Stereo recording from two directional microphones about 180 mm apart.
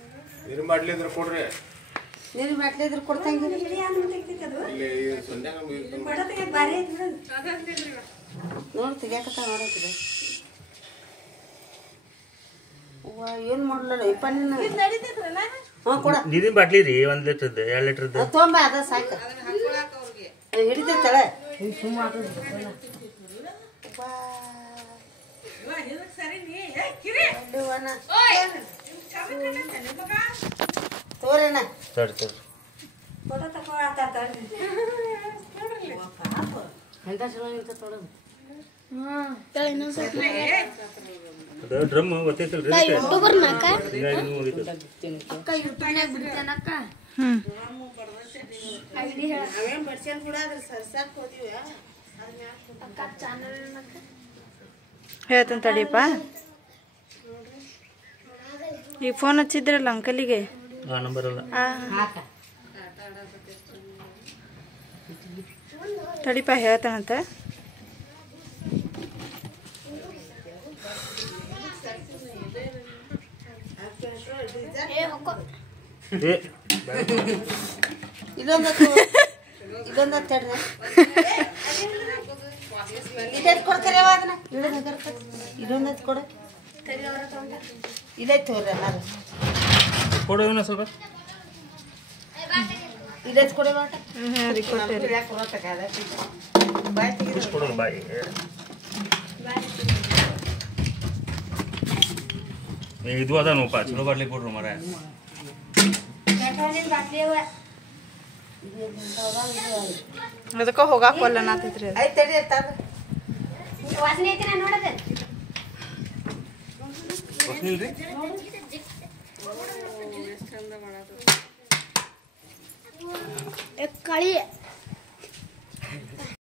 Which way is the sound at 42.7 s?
35° left (ahead or behind).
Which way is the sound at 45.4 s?
25° left (ahead or behind).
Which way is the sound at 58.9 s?
10° left (ahead or behind).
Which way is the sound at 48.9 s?
15° right (ahead or behind).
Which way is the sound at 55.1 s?
10° left (ahead or behind).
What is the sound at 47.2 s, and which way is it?
Speech, 5° left (ahead or behind).